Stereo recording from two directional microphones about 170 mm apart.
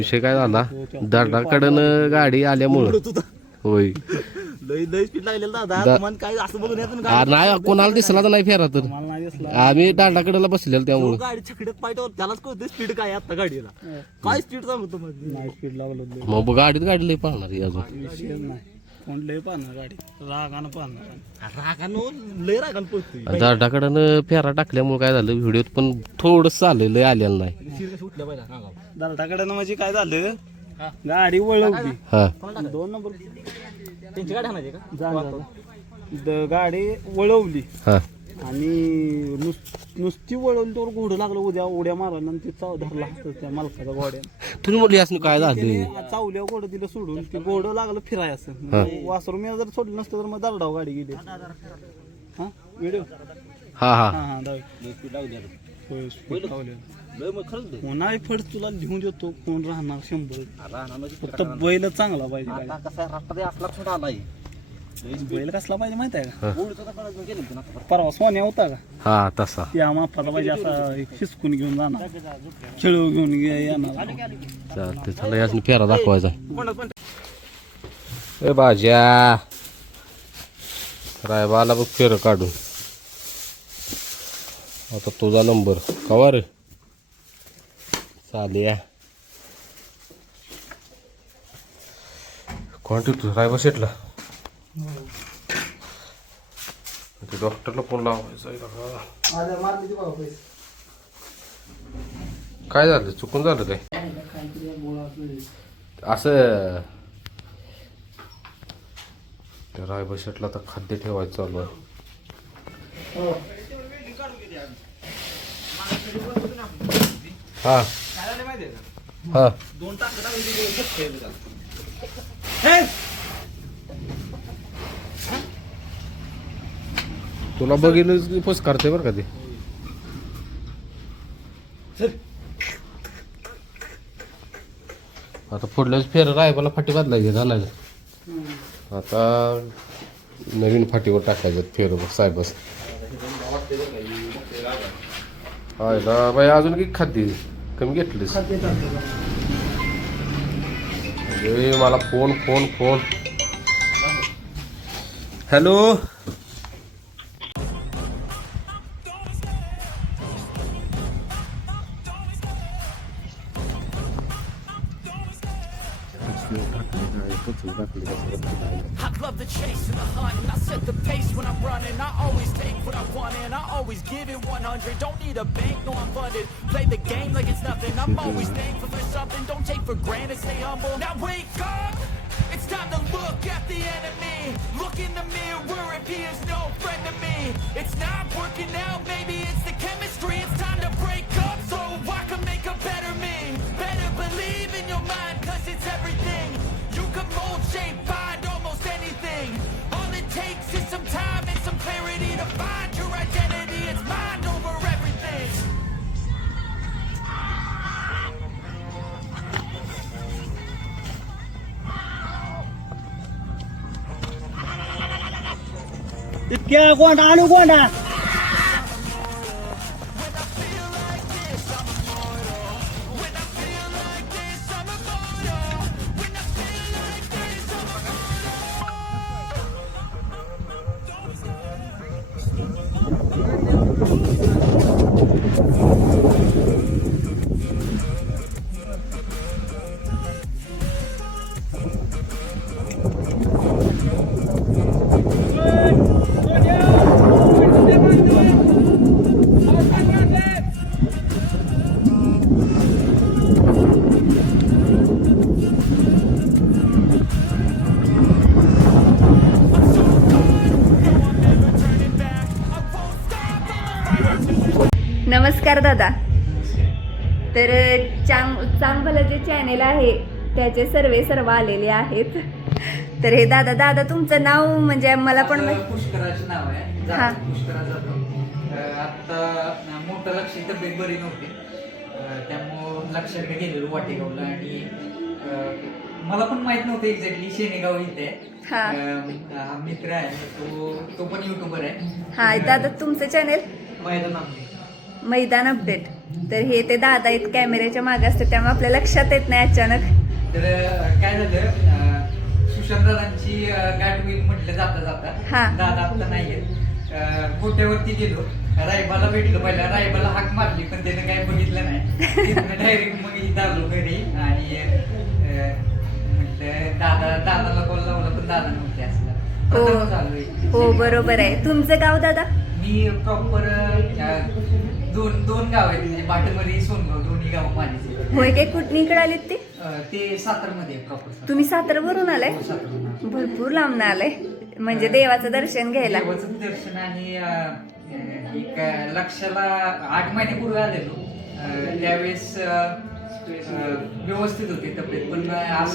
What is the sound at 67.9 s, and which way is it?
A man's voice, 45° right (ahead or behind).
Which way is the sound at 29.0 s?
90° right.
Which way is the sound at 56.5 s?
90° right.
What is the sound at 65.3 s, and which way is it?
Speech, 90° right.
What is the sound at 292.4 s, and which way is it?
A woman's voice, 20° right (ahead or behind).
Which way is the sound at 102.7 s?
25° right (ahead or behind).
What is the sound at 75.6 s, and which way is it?
Speech, 60° right (ahead or behind).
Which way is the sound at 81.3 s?
15° right (ahead or behind).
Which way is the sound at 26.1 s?
45° right (ahead or behind).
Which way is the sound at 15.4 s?
45° right (ahead or behind).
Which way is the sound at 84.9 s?
50° right (ahead or behind).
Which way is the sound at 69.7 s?
90° right.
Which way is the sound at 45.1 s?
45° right (ahead or behind).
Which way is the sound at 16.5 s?
55° right (ahead or behind).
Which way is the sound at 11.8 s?
20° right (ahead or behind).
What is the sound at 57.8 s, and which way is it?
Speech, 90° right.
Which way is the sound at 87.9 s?
40° right (ahead or behind).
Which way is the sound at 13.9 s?
25° right (ahead or behind).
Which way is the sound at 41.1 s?
55° right (ahead or behind).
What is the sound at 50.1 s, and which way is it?
Speech, 20° right (ahead or behind).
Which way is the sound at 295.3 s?
15° right (ahead or behind).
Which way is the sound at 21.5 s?
90° right.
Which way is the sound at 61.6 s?
90° right.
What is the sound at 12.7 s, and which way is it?
Speech, 40° right (ahead or behind).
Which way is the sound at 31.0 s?
70° right (ahead or behind).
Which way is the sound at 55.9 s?
75° right (ahead or behind).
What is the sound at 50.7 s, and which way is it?
A man's voice, 40° right (ahead or behind).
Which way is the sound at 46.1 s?
50° right (ahead or behind).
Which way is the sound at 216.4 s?
45° right (ahead or behind).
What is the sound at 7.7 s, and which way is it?
A man's voice, 50° right (ahead or behind).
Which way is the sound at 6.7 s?
50° right (ahead or behind).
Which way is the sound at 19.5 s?
55° right (ahead or behind).